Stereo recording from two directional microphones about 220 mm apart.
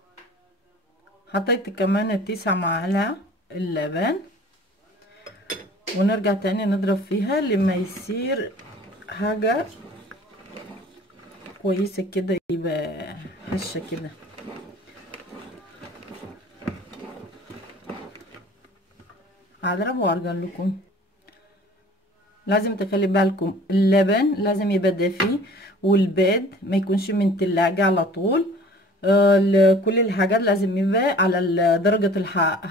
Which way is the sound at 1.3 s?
50° left (ahead or behind).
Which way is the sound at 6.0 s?
50° left (ahead or behind).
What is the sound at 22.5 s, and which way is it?
A woman's voice, 50° left (ahead or behind).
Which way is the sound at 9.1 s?
50° left (ahead or behind).